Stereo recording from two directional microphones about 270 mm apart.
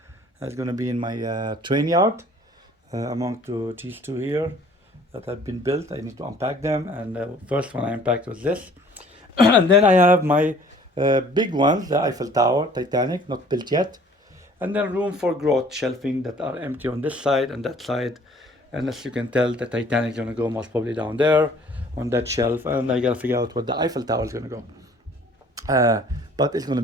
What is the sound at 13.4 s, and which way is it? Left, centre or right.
Speech, centre.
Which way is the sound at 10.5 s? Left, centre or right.
Centre.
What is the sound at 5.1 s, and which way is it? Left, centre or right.
Speech, right.